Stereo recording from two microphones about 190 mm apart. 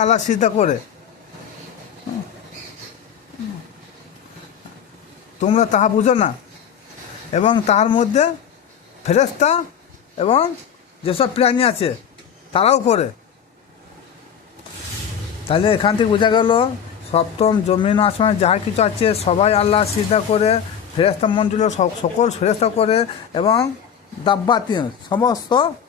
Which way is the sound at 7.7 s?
35° left (ahead or behind).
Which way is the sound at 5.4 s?
40° left (ahead or behind).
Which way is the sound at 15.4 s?
30° left (ahead or behind).